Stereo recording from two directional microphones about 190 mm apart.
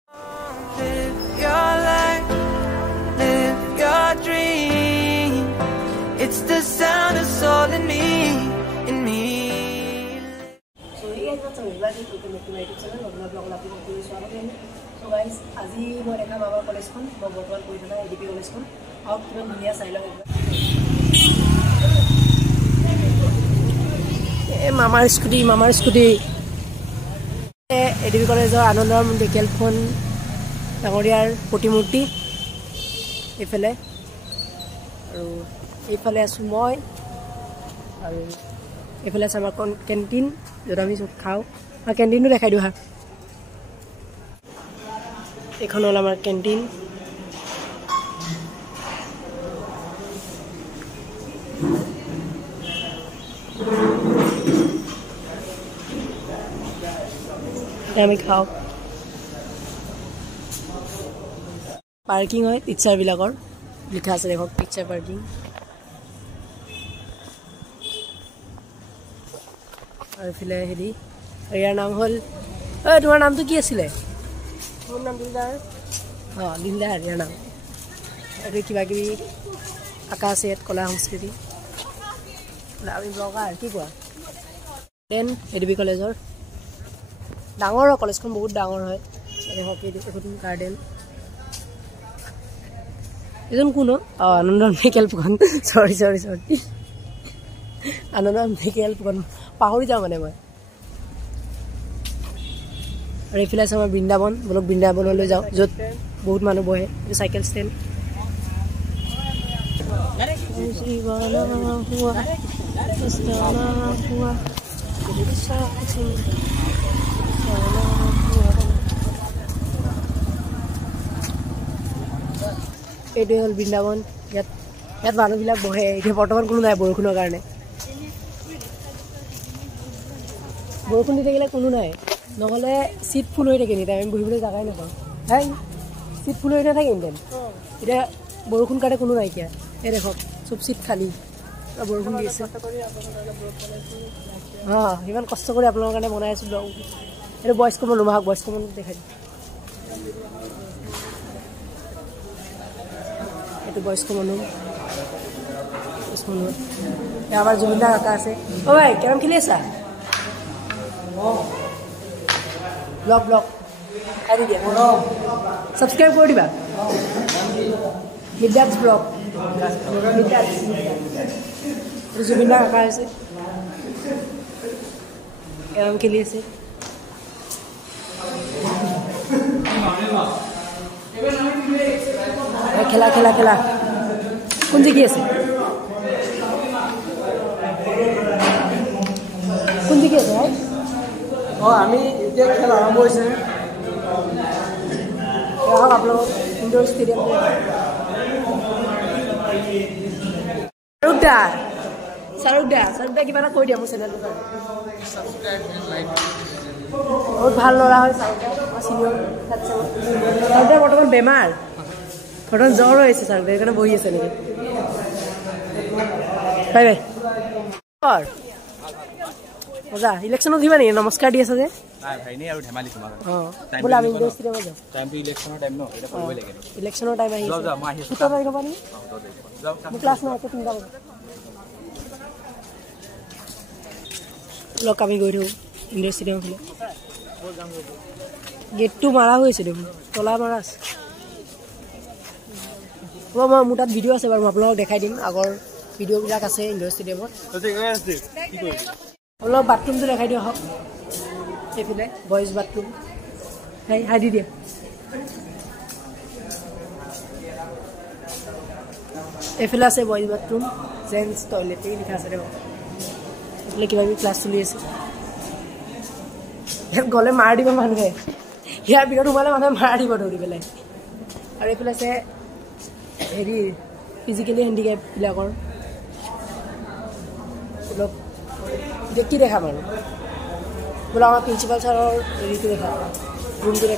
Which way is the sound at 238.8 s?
40° right (ahead or behind).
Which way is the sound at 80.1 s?
15° right (ahead or behind).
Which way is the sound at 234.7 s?
30° right (ahead or behind).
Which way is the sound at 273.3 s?
15° right (ahead or behind).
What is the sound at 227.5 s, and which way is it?
Speech, 10° left (ahead or behind).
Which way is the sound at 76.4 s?
25° right (ahead or behind).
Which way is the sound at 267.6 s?
Centre (ahead or behind).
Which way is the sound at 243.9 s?
30° right (ahead or behind).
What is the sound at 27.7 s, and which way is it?
Speech, 5° right (ahead or behind).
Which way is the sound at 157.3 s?
15° right (ahead or behind).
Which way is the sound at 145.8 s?
Centre (ahead or behind).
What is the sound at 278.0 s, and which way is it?
Speech, 15° left (ahead or behind).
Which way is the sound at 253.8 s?
55° right (ahead or behind).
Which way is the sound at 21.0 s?
35° right (ahead or behind).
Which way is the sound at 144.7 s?
55° right (ahead or behind).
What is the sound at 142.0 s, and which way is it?
Speech, 5° right (ahead or behind).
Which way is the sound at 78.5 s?
Centre (ahead or behind).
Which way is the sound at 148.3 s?
10° left (ahead or behind).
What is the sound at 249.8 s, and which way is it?
Speech, centre (ahead or behind).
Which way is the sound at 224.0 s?
30° left (ahead or behind).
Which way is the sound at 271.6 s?
55° right (ahead or behind).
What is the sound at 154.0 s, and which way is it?
A woman's voice, 15° right (ahead or behind).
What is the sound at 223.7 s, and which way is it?
Speech, 50° left (ahead or behind).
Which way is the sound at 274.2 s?
30° right (ahead or behind).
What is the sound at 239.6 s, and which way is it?
Speech, 15° right (ahead or behind).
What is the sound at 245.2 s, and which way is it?
Speech, centre (ahead or behind).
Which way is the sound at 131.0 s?
35° right (ahead or behind).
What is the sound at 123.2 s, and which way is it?
A woman's voice, 15° right (ahead or behind).